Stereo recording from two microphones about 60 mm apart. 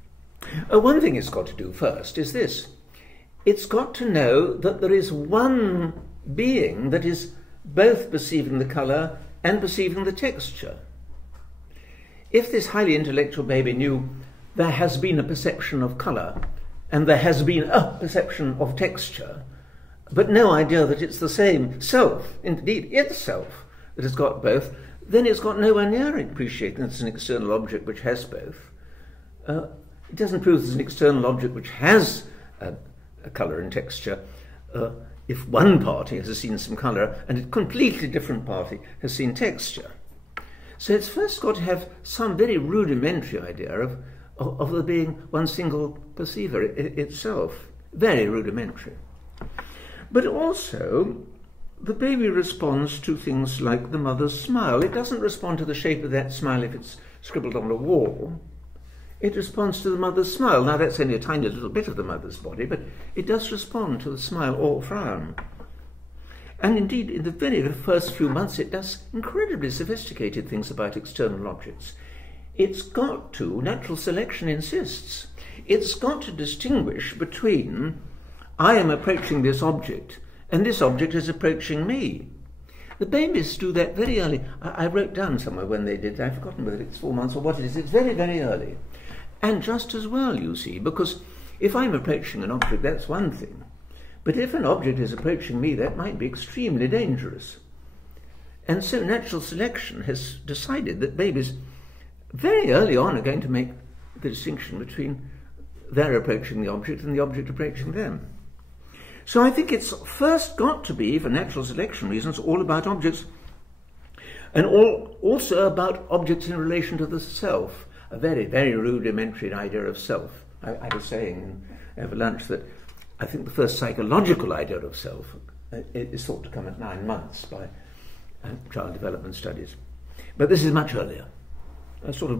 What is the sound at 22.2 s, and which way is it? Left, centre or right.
Speech, left.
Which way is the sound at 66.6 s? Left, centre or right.
Left.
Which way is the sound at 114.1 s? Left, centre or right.
Left.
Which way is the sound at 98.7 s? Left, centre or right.
Left.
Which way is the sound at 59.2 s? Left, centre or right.
Left.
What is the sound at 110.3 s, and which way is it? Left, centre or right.
Speech, left.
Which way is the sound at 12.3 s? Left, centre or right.
Left.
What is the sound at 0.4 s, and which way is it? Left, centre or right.
A man's voice, left.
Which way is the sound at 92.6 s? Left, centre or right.
Left.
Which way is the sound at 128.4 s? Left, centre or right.
Left.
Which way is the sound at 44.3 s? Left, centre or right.
Left.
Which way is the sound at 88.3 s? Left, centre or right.
Left.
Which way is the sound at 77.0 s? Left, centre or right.
Left.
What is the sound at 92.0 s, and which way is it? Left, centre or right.
Speech, centre.